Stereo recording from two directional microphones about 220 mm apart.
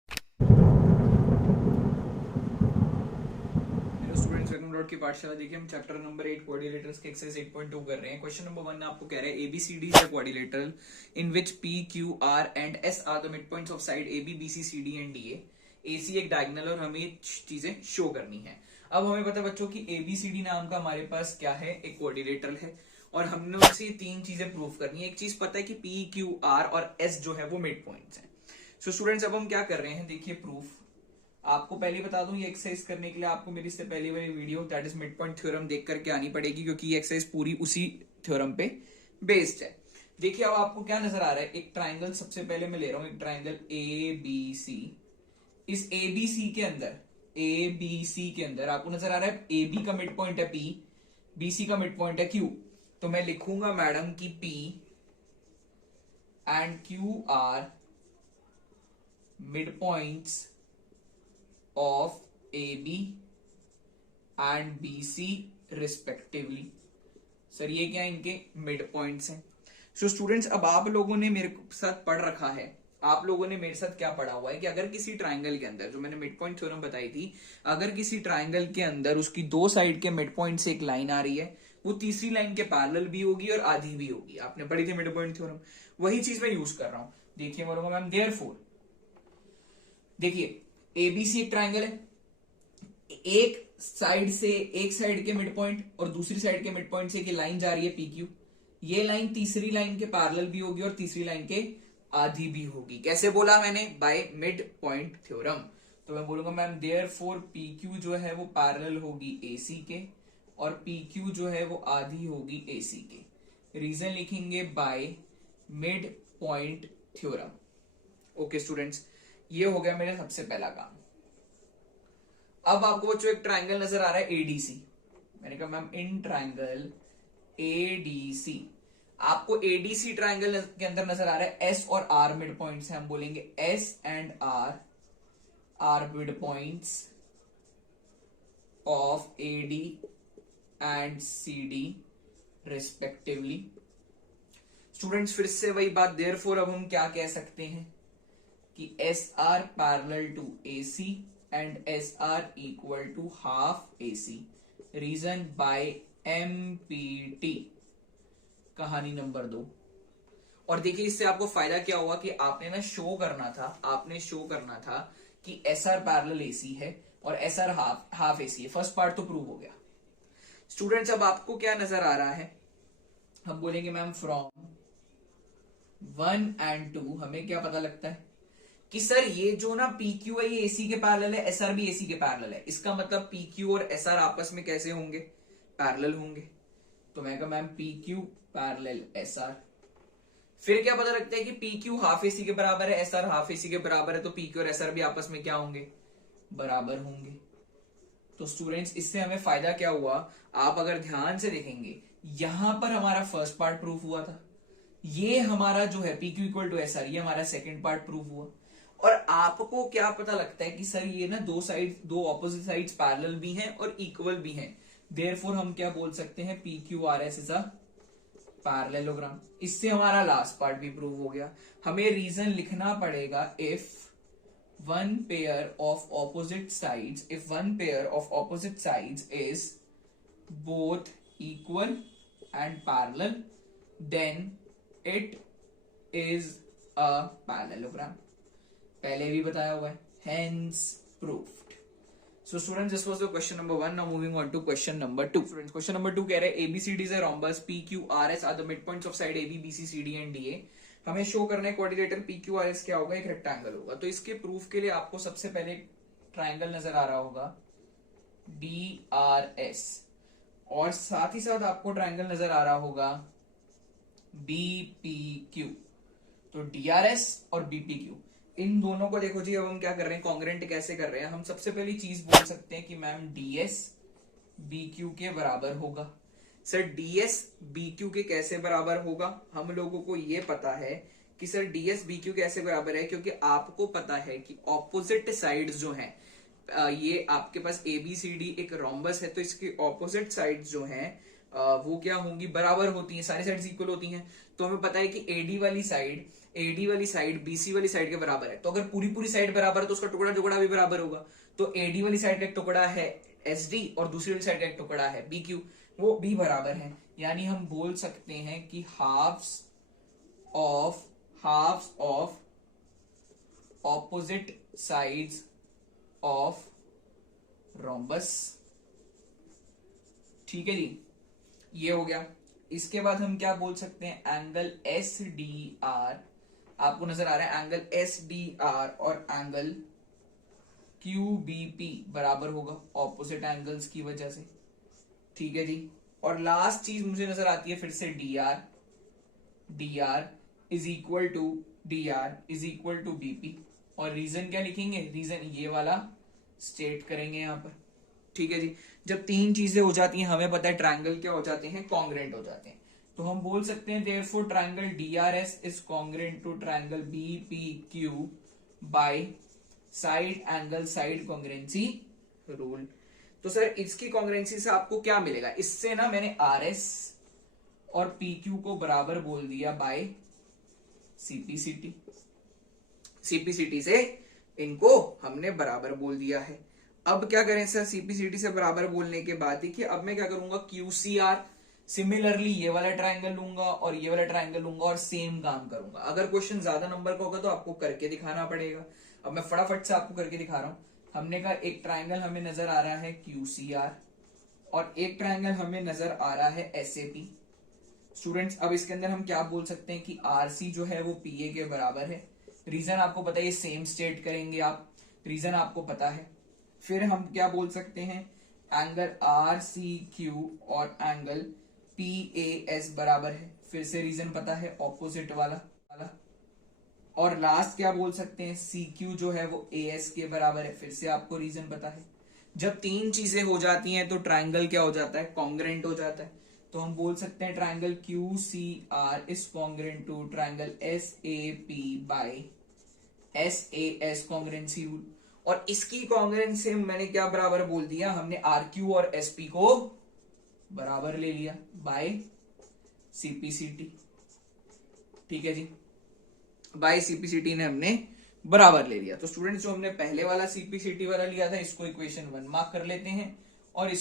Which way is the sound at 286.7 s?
50° right (ahead or behind).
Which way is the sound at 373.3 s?
45° right (ahead or behind).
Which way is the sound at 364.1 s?
50° right (ahead or behind).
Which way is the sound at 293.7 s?
50° right (ahead or behind).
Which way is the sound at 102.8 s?
45° right (ahead or behind).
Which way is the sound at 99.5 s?
30° right (ahead or behind).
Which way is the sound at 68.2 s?
45° right (ahead or behind).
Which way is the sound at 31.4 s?
30° right (ahead or behind).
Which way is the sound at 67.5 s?
25° right (ahead or behind).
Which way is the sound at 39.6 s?
50° right (ahead or behind).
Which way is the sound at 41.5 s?
25° right (ahead or behind).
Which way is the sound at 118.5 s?
45° right (ahead or behind).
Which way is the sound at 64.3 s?
25° right (ahead or behind).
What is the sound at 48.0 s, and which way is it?
Speech, 25° right (ahead or behind).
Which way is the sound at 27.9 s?
45° right (ahead or behind).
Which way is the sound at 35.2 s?
50° right (ahead or behind).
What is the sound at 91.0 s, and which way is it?
A woman's voice, 25° right (ahead or behind).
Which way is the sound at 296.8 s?
45° right (ahead or behind).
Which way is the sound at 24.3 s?
45° right (ahead or behind).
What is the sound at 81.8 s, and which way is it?
Speech, 55° right (ahead or behind).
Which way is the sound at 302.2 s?
45° right (ahead or behind).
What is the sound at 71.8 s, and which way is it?
Speech, 55° right (ahead or behind).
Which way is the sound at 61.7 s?
25° right (ahead or behind).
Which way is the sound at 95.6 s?
25° right (ahead or behind).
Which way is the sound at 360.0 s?
30° right (ahead or behind).